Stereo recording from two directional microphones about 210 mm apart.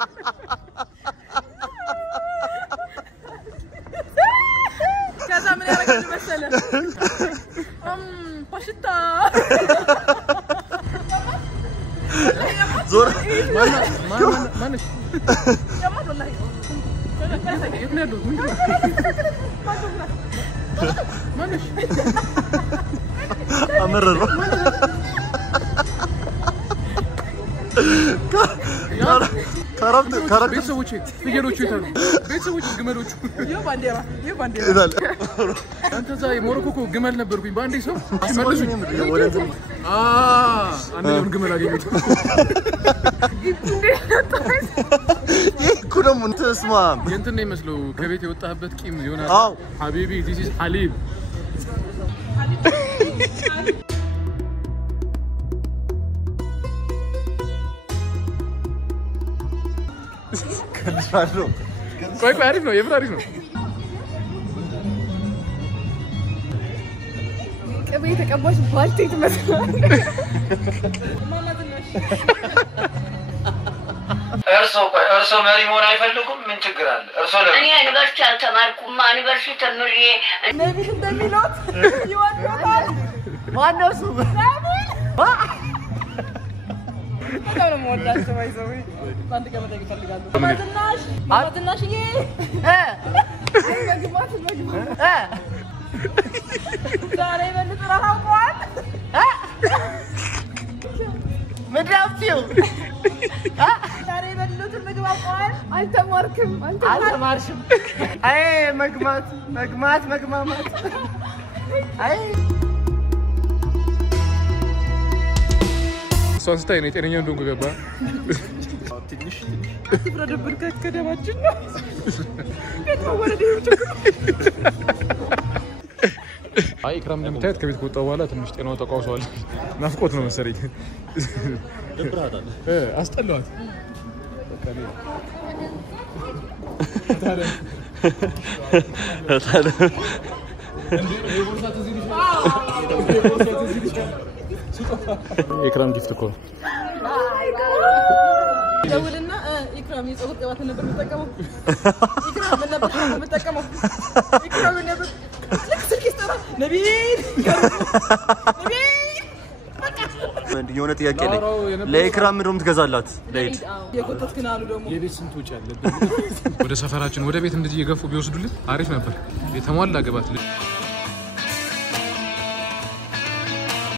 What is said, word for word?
كذا من هذا المسألة. أم باشتا. زور. ما ما ما ما نش. يا ما والله. ما نش. أمرر. كرمت كرمت بيسويش بيجروش يتانو بيسويش جمالوش يا بانديرا يا بانديرا أنت زي موروكو جمال نبرقين باندي سو آه أنا لون جمال أجيبه كنا منتسمع أنت نيمس لو كبيتي وتهبط كيم يونا حبيبي this is حليب كنشارو كوي كوي عارف نو يبرا عارف نو كبيتك أبوش بالتي تمسك ماما تنش أرسل كوي أرسل ماري مون عيفلكم من تجرال أرسل أنا أنا بس تماركم ما أنا بس تمري نبي تدميلات يوان يوان ما نوسو أنا مودة شو ما يسوي؟ ما أنت كم تيجي تفلقان؟ ما تناش ما تناش يه؟ ها؟ ما جمعت ما جمعت ها؟ داري من تراها قوان؟ ها؟ مدرسيو؟ ها؟ داري من لوتر مجمع قوان؟ أنت ماركم أنت أنت مارشم أي مجمعت مجمعت مجمعات أي سوستا ini terinya dong gue apa? Tinis. Aku berada berkat kada macam ni. Kan mau ada di ujung. Ay ikram نمتات كبيت كوت أولات المشترين وتقاصوا نفقتنا من سريع. برادة. إيه أستلوات. كلي. هذا. هذا. إكرام جفت كون. دولنا إكرام يسوق جوات النبر متكمل. إكرام النبر متكمل. إكرام النبر. لك سكيس ترى. نبيل. نبيل. يونت يا كلي. لا إكرام من روم تجزالات. ليت. يقول تسكنانو دوم. يبيت سنتو جال. وده سفراتنا وده بيت مدري يقف وبيوصل له. عارف نبر. بيتمول لا جبات.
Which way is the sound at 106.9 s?
10° left (ahead or behind).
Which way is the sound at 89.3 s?
20° left (ahead or behind).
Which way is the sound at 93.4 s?
10° left (ahead or behind).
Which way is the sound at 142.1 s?
5° left (ahead or behind).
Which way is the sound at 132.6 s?
25° left (ahead or behind).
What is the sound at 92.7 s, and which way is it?
A man's voice, 5° left (ahead or behind).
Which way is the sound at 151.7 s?
10° left (ahead or behind).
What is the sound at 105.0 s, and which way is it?
A woman's voice, 20° right (ahead or behind).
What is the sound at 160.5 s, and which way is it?
Speech, 10° left (ahead or behind).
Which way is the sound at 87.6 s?
45° left (ahead or behind).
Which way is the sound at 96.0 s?
10° left (ahead or behind).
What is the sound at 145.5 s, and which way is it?
Speech, 15° left (ahead or behind).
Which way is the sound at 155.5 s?
10° left (ahead or behind).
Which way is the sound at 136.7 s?
Centre (ahead or behind).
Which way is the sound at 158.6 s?
Centre (ahead or behind).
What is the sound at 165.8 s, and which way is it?
Speech, 10° left (ahead or behind).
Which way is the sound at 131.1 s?
10° left (ahead or behind).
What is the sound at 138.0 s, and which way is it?
A man's voice, 5° left (ahead or behind).